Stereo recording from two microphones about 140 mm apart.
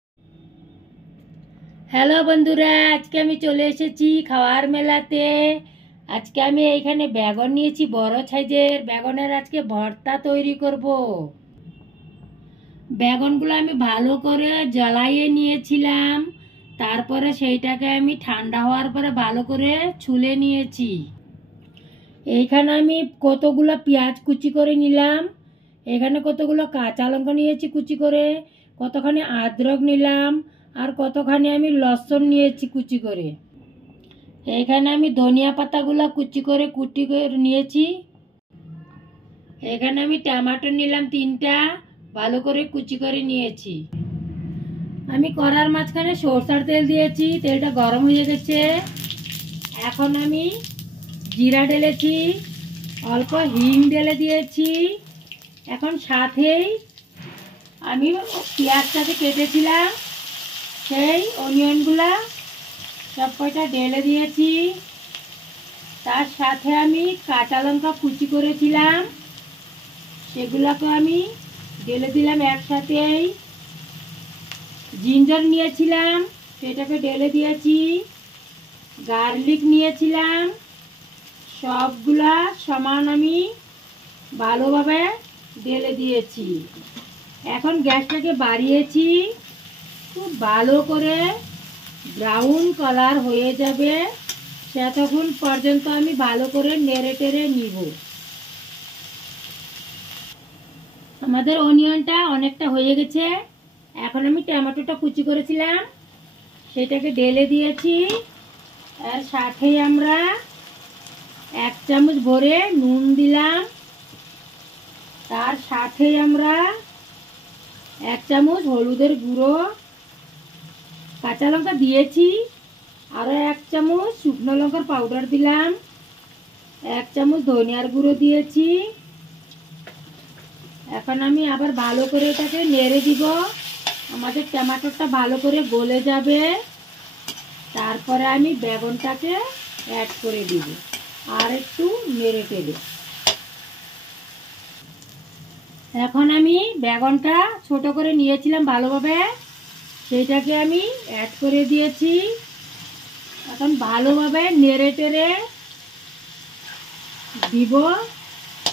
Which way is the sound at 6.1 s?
35° right (ahead or behind).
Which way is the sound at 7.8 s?
35° right (ahead or behind).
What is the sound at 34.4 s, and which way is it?
Speech, 45° right (ahead or behind).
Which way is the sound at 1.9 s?
50° right (ahead or behind).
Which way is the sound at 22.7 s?
35° right (ahead or behind).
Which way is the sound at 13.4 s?
50° right (ahead or behind).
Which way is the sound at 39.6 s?
55° right (ahead or behind).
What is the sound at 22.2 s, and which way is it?
Child singing, 45° right (ahead or behind).